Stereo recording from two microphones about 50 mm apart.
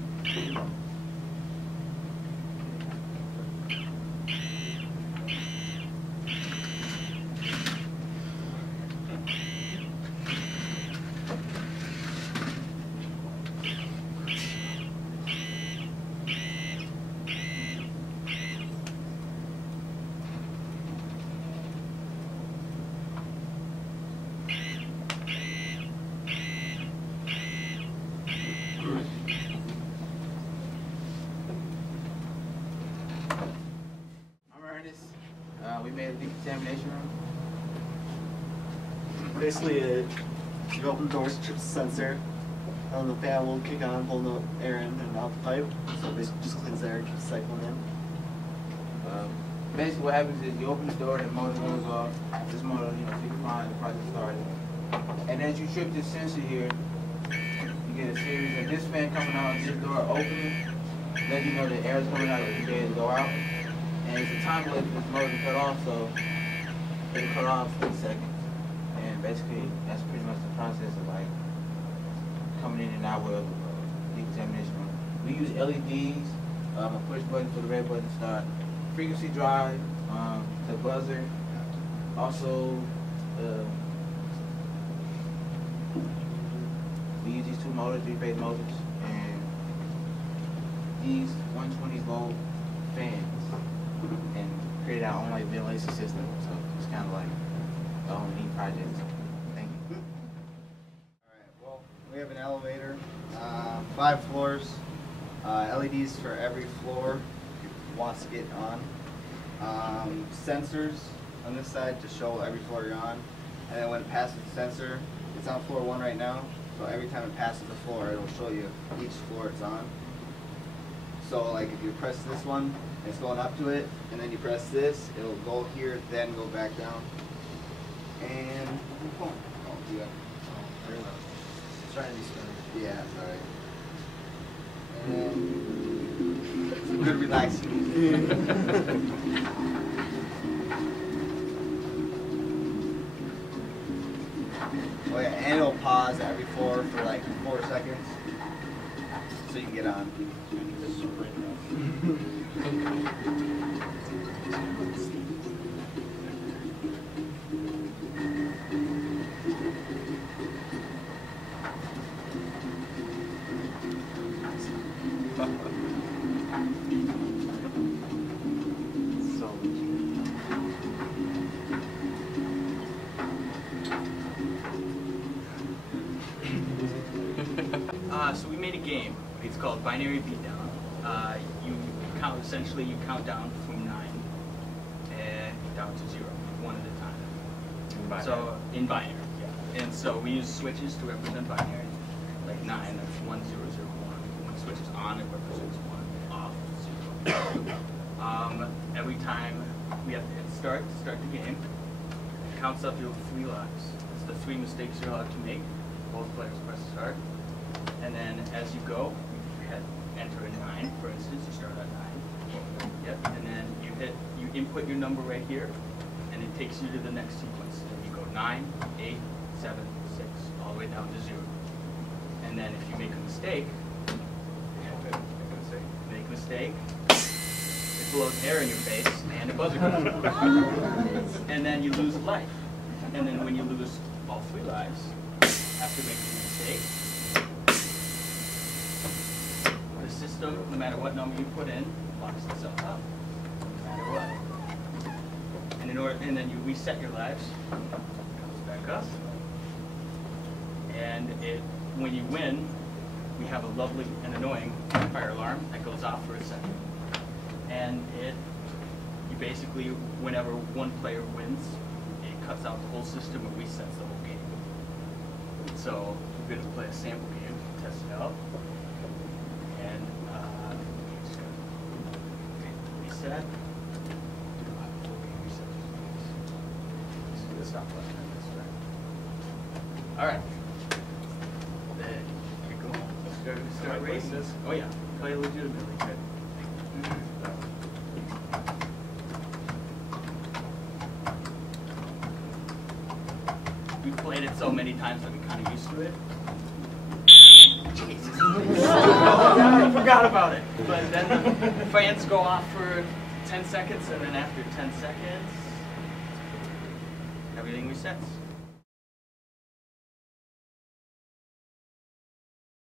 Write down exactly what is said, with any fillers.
Uh, we made a decontamination room. Basically, it, you open the doors, trips the sensor, and then the fan will kick on, pull the air in and out the pipe. So basically, just cleans the air, keeps cycling in. Um, basically, what happens is you open the door, and the motor goes off. This motor, you know, keeps fine, the process started. And as you trip this sensor here, you get a series of this fan coming out, and this door opening, let you know the air is coming out, it's ready to go out. And it's a time limit for this motor to cut off, so it'll cut off for a second. And basically, that's pretty much the process of like coming in and out with a decontamination room. We use L E Ds, um, a push button for the red button to start, frequency drive, um, the buzzer, also uh, we use these two motors, three-phase motors, and these one twenty volt fans. And create our own like ventilation system, so it's kind of like our own neat project. Thank you. All right. Well, we have an elevator, uh, five floors, uh, L E Ds for every floor if you want to get on. Um, sensors on this side to show every floor you're on, and then when it passes the sensor, it's on floor one right now. So every time it passes the floor, it'll show you each floor it's on. So like if you press this one, it's going up to it, and then you press this, it'll go here, then go back down. And oh, oh yeah. Oh, it's trying to be spinning. Yeah, sorry. And some good relaxing music. Oh yeah, and it'll pause at every floor for like four seconds, so you can get on. This is super interesting. Uh, so we made a game. It's called Binary Beatdown. Uh, you count, essentially you count down from nine and down to zero, one at a time. In binary. So in binary, yeah. And so we use switches to represent binary. Like nine, that's one zero zero one. When the switch is on, it represents one. Off, zero. um, every time we have to hit start to start the game. It counts up your three locks. It's the three mistakes you're allowed to make. Both players press start. And then as you go, you hit enter a nine, for instance, you start at nine. Yep. And then you hit you input your number right here, and it takes you to the next sequence. And you go nine, eight, seven, six, all the way down to zero. And then if you make a mistake, make a mistake, make a mistake, it blows air in your face, and a buzzer goes off. And then you lose a life. And then when you lose all three lives, after making a mistake, the system, no matter what number you put in, locks itself up, no matter what. And in order, and then you reset your lives, it comes back up, and it, when you win, we have a lovely and annoying fire alarm that goes off for a second, and it, you basically, whenever one player wins, it cuts out the whole system and resets the whole game. So we're going to play a sample game, test it out. And uh, just going to reset. Just do the stop button. All right. Then you go. Start, start racing. Oh yeah, play legitimately. Good. We've played it so many times that we kind of used to it. Jesus. I forgot about it. But then the fans go off for ten seconds, and then after ten seconds, everything resets.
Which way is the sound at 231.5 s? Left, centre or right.
Centre.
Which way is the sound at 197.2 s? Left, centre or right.
Centre.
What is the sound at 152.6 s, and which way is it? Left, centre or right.
Music, centre.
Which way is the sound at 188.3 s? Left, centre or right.
Centre.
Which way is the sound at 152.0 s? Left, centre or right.
Centre.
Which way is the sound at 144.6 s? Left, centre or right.
Centre.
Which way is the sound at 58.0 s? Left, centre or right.
Centre.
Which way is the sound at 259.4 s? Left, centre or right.
Centre.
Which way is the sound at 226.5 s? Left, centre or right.
Centre.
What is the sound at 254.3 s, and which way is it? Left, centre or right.
Speech, centre.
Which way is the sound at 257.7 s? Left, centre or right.
Centre.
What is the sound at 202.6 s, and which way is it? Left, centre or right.
Speech, centre.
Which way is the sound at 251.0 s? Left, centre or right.
Centre.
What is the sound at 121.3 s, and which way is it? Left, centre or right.
Speech, centre.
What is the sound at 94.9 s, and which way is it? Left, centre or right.
Speech, centre.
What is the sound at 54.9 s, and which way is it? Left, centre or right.
Speech, centre.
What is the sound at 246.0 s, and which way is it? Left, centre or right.
Speech, centre.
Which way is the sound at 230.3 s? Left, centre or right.
Centre.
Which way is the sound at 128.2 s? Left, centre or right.
Centre.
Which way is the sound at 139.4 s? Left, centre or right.
Centre.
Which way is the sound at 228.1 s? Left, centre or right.
Centre.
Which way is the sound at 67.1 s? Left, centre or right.
Centre.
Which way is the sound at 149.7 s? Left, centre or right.
Centre.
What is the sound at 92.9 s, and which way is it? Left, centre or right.
Speech, centre.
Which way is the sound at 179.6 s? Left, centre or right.
Centre.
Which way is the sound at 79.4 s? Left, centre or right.
Centre.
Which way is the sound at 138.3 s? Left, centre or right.
Centre.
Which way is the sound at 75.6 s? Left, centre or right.
Centre.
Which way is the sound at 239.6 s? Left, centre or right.
Centre.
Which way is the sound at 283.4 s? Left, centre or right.
Centre.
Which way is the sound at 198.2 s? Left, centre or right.
Centre.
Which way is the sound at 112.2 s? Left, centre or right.
Centre.